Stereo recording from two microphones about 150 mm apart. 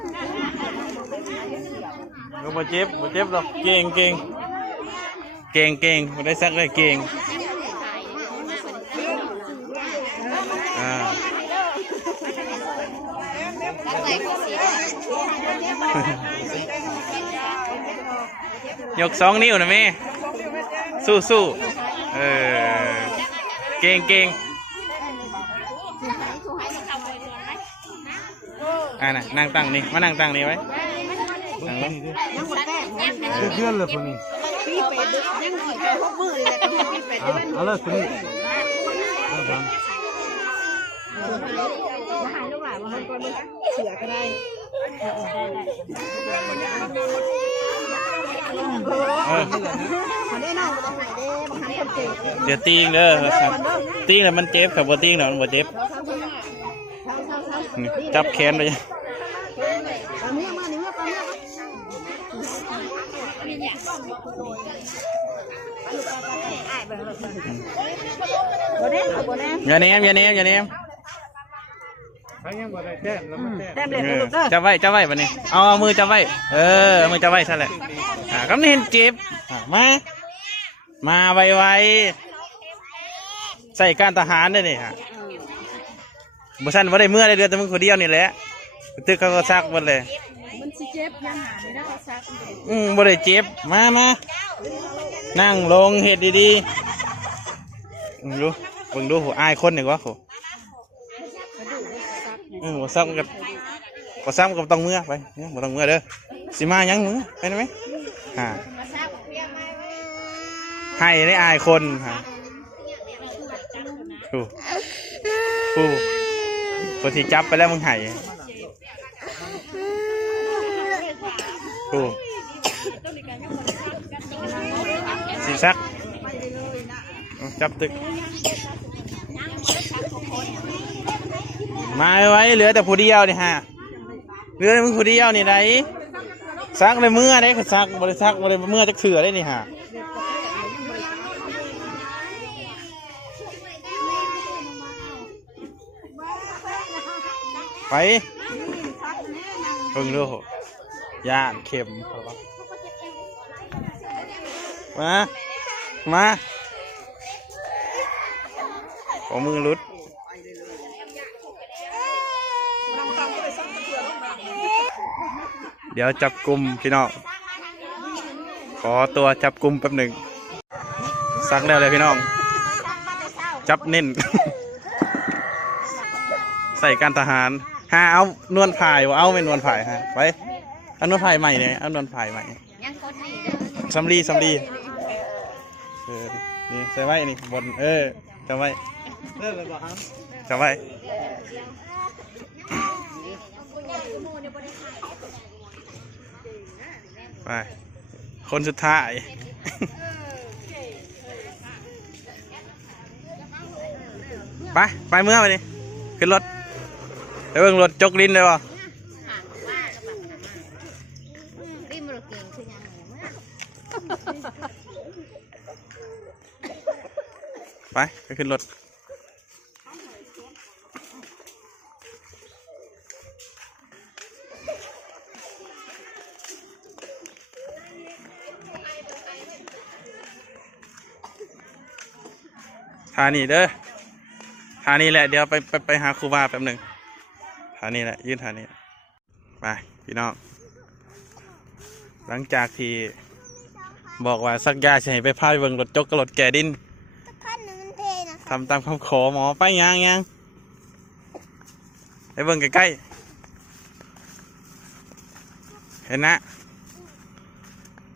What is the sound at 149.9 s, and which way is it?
Speech, 10° left (ahead or behind).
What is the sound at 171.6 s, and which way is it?
Speech, 5° right (ahead or behind).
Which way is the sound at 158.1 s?
90° left.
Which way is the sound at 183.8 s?
30° left (ahead or behind).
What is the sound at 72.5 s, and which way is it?
A man's voice, 10° left (ahead or behind).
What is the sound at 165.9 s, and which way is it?
Speech, 5° left (ahead or behind).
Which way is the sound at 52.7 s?
45° left (ahead or behind).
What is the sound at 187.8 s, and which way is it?
Speech, 55° left (ahead or behind).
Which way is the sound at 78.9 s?
25° left (ahead or behind).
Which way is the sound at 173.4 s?
Centre (ahead or behind).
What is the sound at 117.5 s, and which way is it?
Speech, 20° left (ahead or behind).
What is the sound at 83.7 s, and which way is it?
Speech, 25° left (ahead or behind).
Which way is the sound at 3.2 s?
30° left (ahead or behind).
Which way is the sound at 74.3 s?
25° left (ahead or behind).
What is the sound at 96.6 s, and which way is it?
Chicken, 65° left (ahead or behind).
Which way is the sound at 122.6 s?
Centre (ahead or behind).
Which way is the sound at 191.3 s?
50° right (ahead or behind).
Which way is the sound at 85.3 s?
55° left (ahead or behind).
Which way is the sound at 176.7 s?
5° left (ahead or behind).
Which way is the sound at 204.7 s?
20° left (ahead or behind).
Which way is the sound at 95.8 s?
45° left (ahead or behind).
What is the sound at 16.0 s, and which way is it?
Chatter, 90° left.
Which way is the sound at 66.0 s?
45° right (ahead or behind).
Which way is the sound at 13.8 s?
55° left (ahead or behind).